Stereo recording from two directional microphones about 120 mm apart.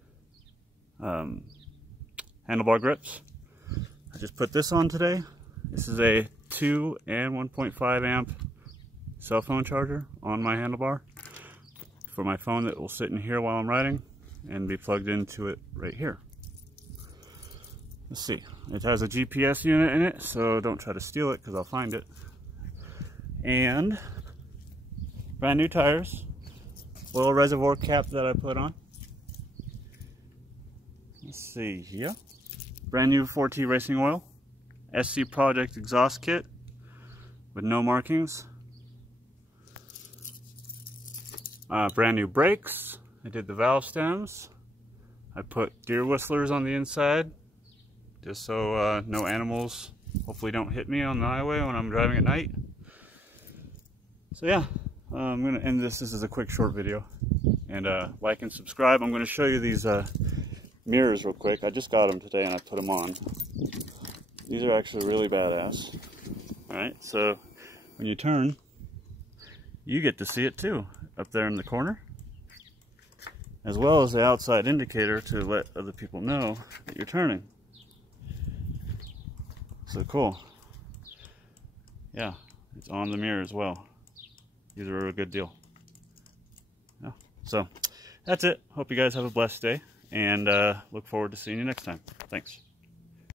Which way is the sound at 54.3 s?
10° right (ahead or behind).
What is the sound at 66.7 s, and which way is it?
Speech, 15° right (ahead or behind).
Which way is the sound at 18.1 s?
35° right (ahead or behind).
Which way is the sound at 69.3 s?
20° right (ahead or behind).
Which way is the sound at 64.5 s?
40° right (ahead or behind).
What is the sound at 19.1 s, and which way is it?
Speech, 15° right (ahead or behind).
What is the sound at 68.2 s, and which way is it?
Speech, 75° right (ahead or behind).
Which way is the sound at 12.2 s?
20° right (ahead or behind).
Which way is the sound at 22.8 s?
25° right (ahead or behind).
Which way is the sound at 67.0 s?
25° right (ahead or behind).